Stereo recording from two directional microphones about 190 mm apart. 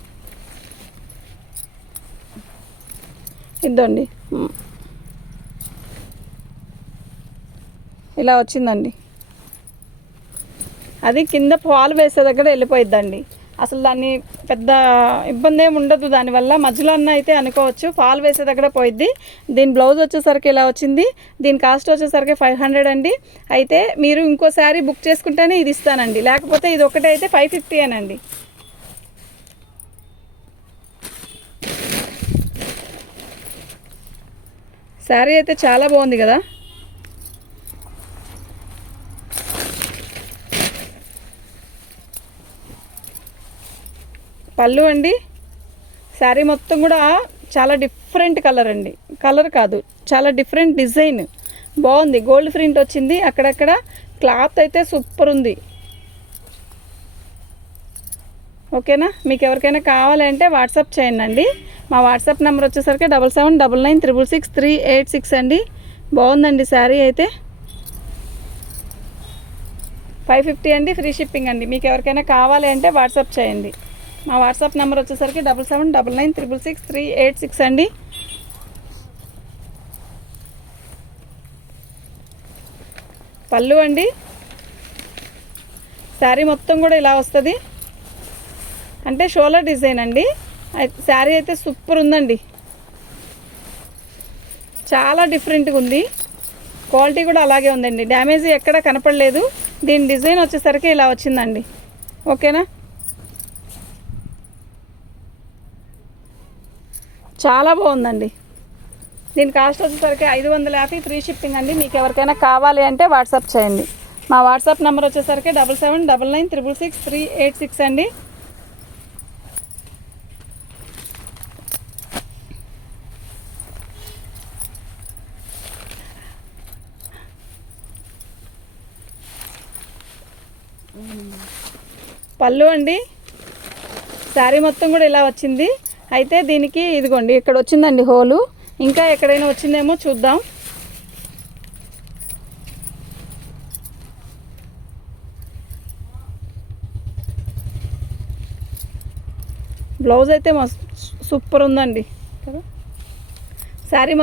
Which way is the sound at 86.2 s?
35° right (ahead or behind).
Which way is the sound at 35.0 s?
40° right (ahead or behind).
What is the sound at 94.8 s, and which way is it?
Speech, 40° right (ahead or behind).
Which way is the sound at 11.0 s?
35° right (ahead or behind).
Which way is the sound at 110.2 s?
45° right (ahead or behind).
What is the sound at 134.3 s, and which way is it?
Speech, 40° right (ahead or behind).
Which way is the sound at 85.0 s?
55° right (ahead or behind).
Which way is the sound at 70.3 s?
40° right (ahead or behind).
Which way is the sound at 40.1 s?
45° right (ahead or behind).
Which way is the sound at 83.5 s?
45° right (ahead or behind).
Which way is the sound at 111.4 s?
50° right (ahead or behind).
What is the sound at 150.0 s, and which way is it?
Speech, 35° right (ahead or behind).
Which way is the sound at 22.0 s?
35° right (ahead or behind).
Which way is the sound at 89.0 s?
40° right (ahead or behind).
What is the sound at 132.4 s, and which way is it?
Speech, 40° right (ahead or behind).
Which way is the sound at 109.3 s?
45° right (ahead or behind).